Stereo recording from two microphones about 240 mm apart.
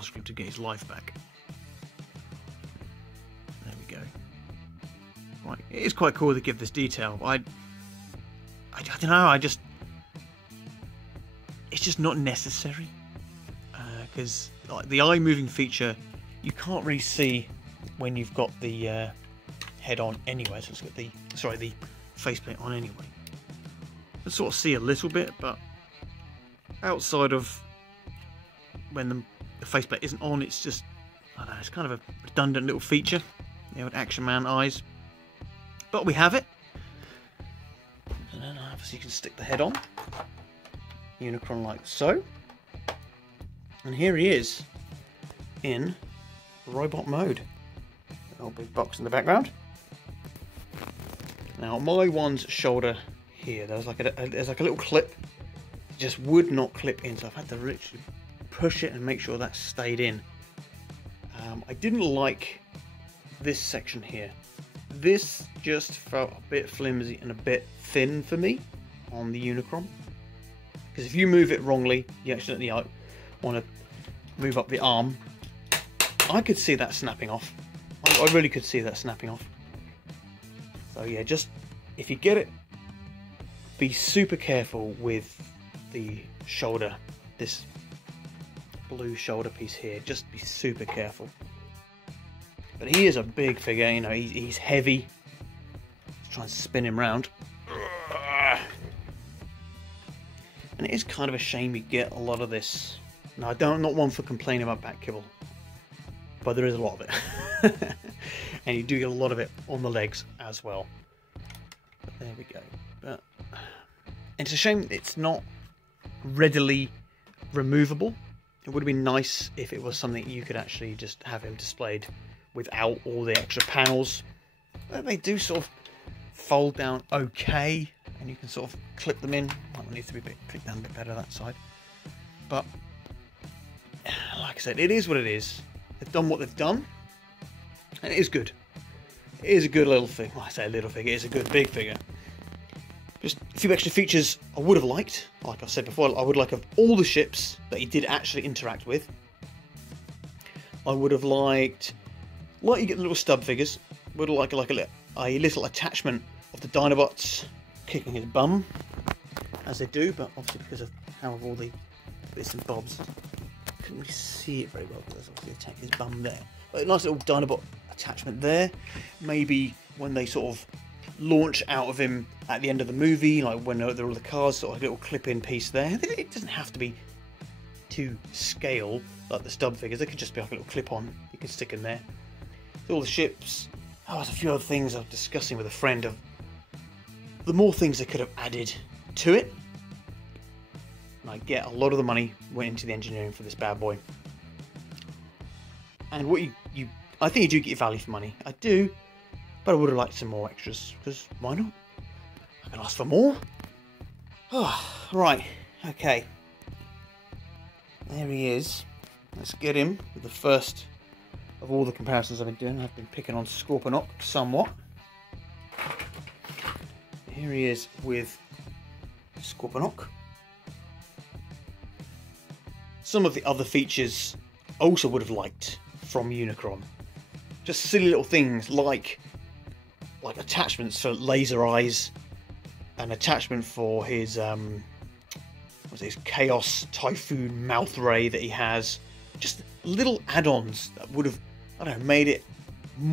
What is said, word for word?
script to get his life back. There we go. Right, it is quite cool to give this detail. I, I, I don't know. I just, it's just not necessary because uh, like the eye moving feature, you can't really see when you've got the uh, head on anyway. So let's get the sorry the faceplate on anyway. You sort of see a little bit, but outside of when the, the faceplate isn't on, it's just, I don't know, it's kind of a redundant little feature. You know, Action Man eyes. But we have it. And then obviously you can stick the head on. Unicron like so. And here he is in robot mode. A old big box in the background. Now my one's shoulder here, there's like a, a there's like a little clip. Just would not clip in, so I've had to literally push it and make sure that stayed in. Um, I didn't like this section here. This just felt a bit flimsy and a bit thin for me on the Unicron. Because if you move it wrongly, you accidentally like, want to move up the arm, I could see that snapping off. I, I really could see that snapping off. So yeah, just if you get it, be super careful with the shoulder, this blue shoulder piece here. Just be super careful. But he is a big figure, you know, he's, he's heavy. Let's try and spin him round. And it is kind of a shame you get a lot of this. Now, I don't, I'm not one for complaining about back kibble, but there is a lot of it. And you do get a lot of it on the legs as well. But there we go. But it's a shame it's not readily removable. It would have been nice if it was something you could actually just have him displayed without all the extra panels. But they do sort of fold down okay, and you can sort of clip them in. Might need to be a bit clipped down a bit better that side. But like I said, it is what it is. They've done what they've done, and it is good. It is a good little figure. Well, I say a little figure, it is a good big figure. Just a few extra features I would have liked. Like I said before, I would like of all the ships that he did actually interact with. I would have liked, like you get the little stub figures, would have liked like a, a little attachment of the Dinobots kicking his bum, as they do, but obviously because of how of all the bits and bobs, couldn't really see it very well, because there's obviously attack his bum there. But a nice little Dinobot attachment there. Maybe when they sort of launch out of him at the end of the movie, like when they're all the cars, sort of a little clip-in piece there. It doesn't have to be to scale like the stub figures. They could just be like a little clip-on you can stick in there. So all the ships. Oh, there's a few other things I was discussing with a friend of the more things they could have added to it. And I get a lot of the money went into the engineering for this bad boy. And what you, you I think you do get your value for money. I do. But I would have liked some more extras, because why not? I can ask for more. Oh, right, okay. There he is. Let's get him with the first of all the comparisons I've been doing. I've been picking on Scorponok somewhat. Here he is with Scorponok. Some of the other features I also would have liked from Unicron. Just silly little things like like attachments for laser eyes, an attachment for his um, what's it, his Chaos Typhoon mouth ray that he has. Just little add-ons that would have, I don't know, made it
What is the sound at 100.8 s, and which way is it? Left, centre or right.
Speech, centre.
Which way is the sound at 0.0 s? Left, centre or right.
Centre.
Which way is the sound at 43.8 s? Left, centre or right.
Centre.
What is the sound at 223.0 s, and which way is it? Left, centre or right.
Speech, centre.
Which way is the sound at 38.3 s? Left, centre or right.
Centre.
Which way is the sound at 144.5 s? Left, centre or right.
Centre.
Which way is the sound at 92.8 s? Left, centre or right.
Centre.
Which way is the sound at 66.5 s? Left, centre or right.
Centre.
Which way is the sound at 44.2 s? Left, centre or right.
Centre.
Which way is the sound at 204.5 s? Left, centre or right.
Centre.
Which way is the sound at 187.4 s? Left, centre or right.
Centre.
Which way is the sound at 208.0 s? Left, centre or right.
Centre.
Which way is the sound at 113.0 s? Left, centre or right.
Centre.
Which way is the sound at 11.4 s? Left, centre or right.
Centre.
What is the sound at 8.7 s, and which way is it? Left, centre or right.
Speech, centre.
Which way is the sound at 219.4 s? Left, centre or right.
Centre.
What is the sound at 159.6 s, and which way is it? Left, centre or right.
Speech, centre.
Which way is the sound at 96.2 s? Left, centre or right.
Centre.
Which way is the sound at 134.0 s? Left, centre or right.
Centre.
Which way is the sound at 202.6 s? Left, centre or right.
Centre.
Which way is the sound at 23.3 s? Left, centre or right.
Centre.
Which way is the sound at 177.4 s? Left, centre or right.
Centre.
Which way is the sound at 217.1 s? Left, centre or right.
Centre.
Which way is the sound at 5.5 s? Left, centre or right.
Centre.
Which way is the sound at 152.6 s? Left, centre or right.
Centre.